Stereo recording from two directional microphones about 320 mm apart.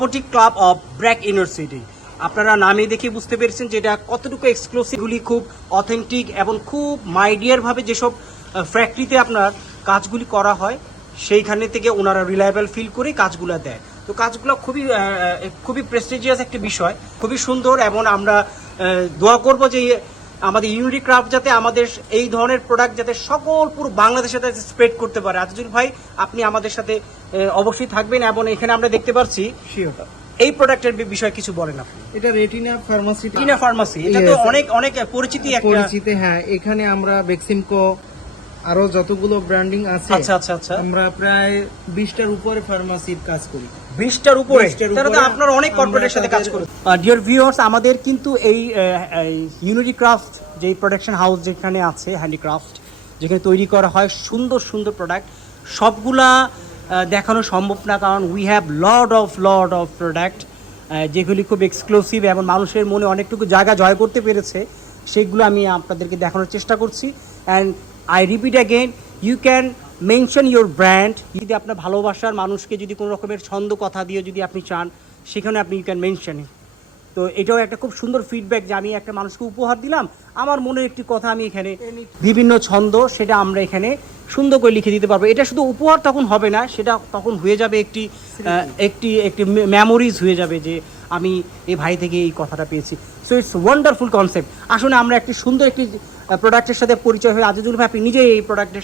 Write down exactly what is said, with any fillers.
Sporting club of BRAC university. আপনারা নামে দেখে বুঝতে পেরেছেন যে এটা কতটুকু এক্সক্লুসিভলি খুব অথেন্টিক এবং খুব মাইডিয়ারভাবে যেসব ফ্যাক্টরিতে আপনার কাজগুলি করা হয় সেইখানে থেকে ওনারা রিলায়েবল ফিল করে কাজগুলো দেয়। তো কাজগুলো খুবই খুবই প্রেস্টিজিয়াস একটা বিষয়, খুবই সুন্দর, এবং আমরা দোয়া করব যে আমাদের ইউনিটি ক্রাফট যাতে আমাদের এই ধরনের প্রোডাক্ট যাতে সকল পুরো বাংলাদেশে স্প্রেড করতে পারে। আজিজুল ভাই, আপনি আমাদের সাথে অবশ্যই থাকবেন, এবং এখানে আমরা দেখতে পাচ্ছি এই প্রোডাক্টের বিষয়ে কিছু বলেন আপনি। এটা রেটিনা ফার্মাসি, রেটিনা ফার্মাসি এটা তো অনেক অনেক পরিচিতি একটা পরিচিত। হ্যাঁ, এখানে আমরা বেক্সিমকো আরো যতগুলো ব্র্যান্ডিং আছে, আচ্ছা আচ্ছা আচ্ছা আমরা প্রায় বিশটার উপরে ফার্মাসির কাজ করি। বিশটার উপরে, তাহলে আপনার অনেক কর্পোরেটের সাথে কাজ করেন। ডিয়ার ভিউয়ার্স, আমাদের কিন্তু এই ইউনিটি ক্রাফট যে প্রোডাকশন হাউস যেখানে আছে, হ্যান্ডিক্রাফট যেখানে তৈরি করা হয় সুন্দর সুন্দর প্রোডাক্ট, সবগুলা দেখানো সম্ভব না, কারণ we have lot of lot of product যেগুলি খুব এক্সক্লুসিভ এবং মানুষের মনে অনেকটুকু জায়গা জয় করতে পেরেছে, সেগুলো আমি আপনাদেরকে দেখানোর চেষ্টা করছি। And I repeat again, you can mention your brand. যদি আপনার ভালোবাসার মানুষকে যদি কোনো রকমের ছন্দ কথা দিয়ে যদি আপনি চান, সেখানে আপনি ইউ ক্যান মেনশন। তো এটাও একটা খুব সুন্দর ফিডব্যাক যে আমি একটা মানুষকে উপহার দিলাম, আমার মনের একটি কথা আমি এখানে বিভিন্ন ছন্দ সেটা আমরা এখানে সুন্দর করে লিখে দিতে পারবো। এটা শুধু উপহার তখন হবে না, সেটা তখন হয়ে যাবে একটি একটি একটি মেমোরিজ হয়ে যাবে যে আমি এই ভাই থেকে এই কথাটা পেয়েছি। So it's wonderful concept. আসলে আমরা একটি সুন্দর একটি প্রোডাক্টের সাথে পরিচয় হয়ে, আজিজুল ভাই আপনি নিজেই এই প্রোডাক্টের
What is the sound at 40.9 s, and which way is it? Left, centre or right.
Speech, left.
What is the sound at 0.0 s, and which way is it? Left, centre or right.
Speech, centre.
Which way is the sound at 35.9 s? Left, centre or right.
Left.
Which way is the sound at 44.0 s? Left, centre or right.
Centre.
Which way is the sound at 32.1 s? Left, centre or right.
Left.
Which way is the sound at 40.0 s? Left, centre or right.
Centre.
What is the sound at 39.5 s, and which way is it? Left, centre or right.
Speech, left.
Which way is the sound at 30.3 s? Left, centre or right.
Centre.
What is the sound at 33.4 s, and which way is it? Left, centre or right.
A man's voice, centre.